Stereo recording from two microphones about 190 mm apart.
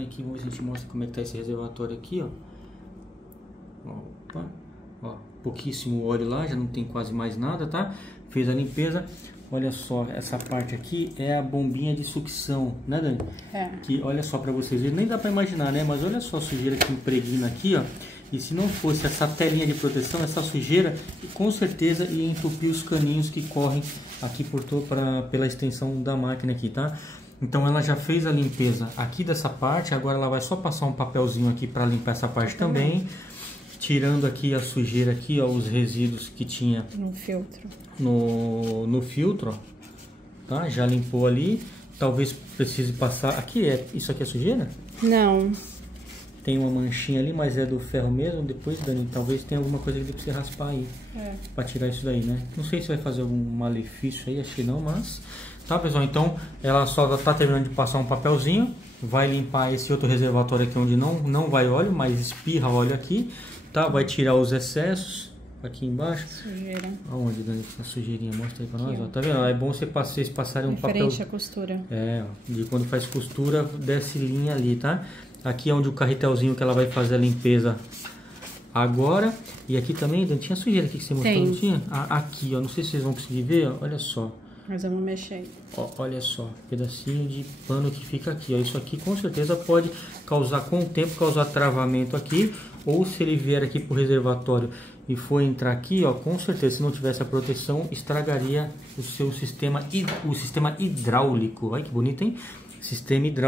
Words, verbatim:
Aqui a gente mostra como é que tá esse reservatório aqui, ó. Opa, ó, pouquíssimo óleo lá, já não tem quase mais nada, tá? Fez a limpeza. Olha só, essa parte aqui é a bombinha de sucção, né, Dani? É. Que olha só pra vocês verem, nem dá pra imaginar, né? Mas olha só a sujeira que impregna aqui, ó. E se não fosse essa telinha de proteção, essa sujeira, com certeza ia entupir os caninhos que correm aqui por to pra, pela extensão da máquina aqui, tá? Então ela já fez a limpeza aqui dessa parte, agora ela vai só passar um papelzinho aqui para limpar essa parte também, tirando aqui a sujeira aqui, ó, os resíduos que tinha no filtro. No, no filtro, ó, tá? Já limpou ali, talvez precise passar, aqui é, isso aqui é sujeira? Não. Tem uma manchinha ali, mas é do ferro mesmo, depois, Dani, talvez tenha alguma coisa que dê pra você raspar aí, é. Para tirar isso daí, né? Não sei se vai fazer algum malefício aí, acho que não, mas... Tá, pessoal? Então, ela só tá terminando de passar um papelzinho, vai limpar esse outro reservatório aqui onde não, não vai óleo, mas espirra óleo aqui, tá? Vai tirar os excessos aqui embaixo. Sujeira. Aonde, Dani? A sujeirinha, mostra aí pra nós, ó. Tá vendo? É bom você vocês passarem um papel... Diferente a costura. É, ó, de quando faz costura, desce linha ali, tá? Aqui é onde o carretelzinho que ela vai fazer a limpeza agora. E aqui também, Dani, tinha sujeira aqui que você mostrou, não tinha? Ah, aqui, ó, não sei se vocês vão conseguir ver, ó, olha só. Mas vamos mexer aí. Ó, olha só, pedacinho de pano que fica aqui, ó. Isso aqui com certeza pode causar, com o tempo, causar travamento aqui. Ou se ele vier aqui pro reservatório e for entrar aqui, ó, com certeza, se não tivesse a proteção, estragaria o seu sistema, o sistema hidráulico. Olha que bonito, hein? Sistema hidráulico.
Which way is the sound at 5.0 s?
Centre (ahead or behind).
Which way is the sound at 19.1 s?
20° left (ahead or behind).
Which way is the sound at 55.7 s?
10° left (ahead or behind).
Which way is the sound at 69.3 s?
10° left (ahead or behind).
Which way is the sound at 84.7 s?
45° right (ahead or behind).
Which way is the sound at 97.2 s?
10° left (ahead or behind).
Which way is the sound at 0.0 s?
5° left (ahead or behind).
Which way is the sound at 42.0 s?
5° left (ahead or behind).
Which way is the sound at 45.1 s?
50° right (ahead or behind).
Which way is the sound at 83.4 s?
5° left (ahead or behind).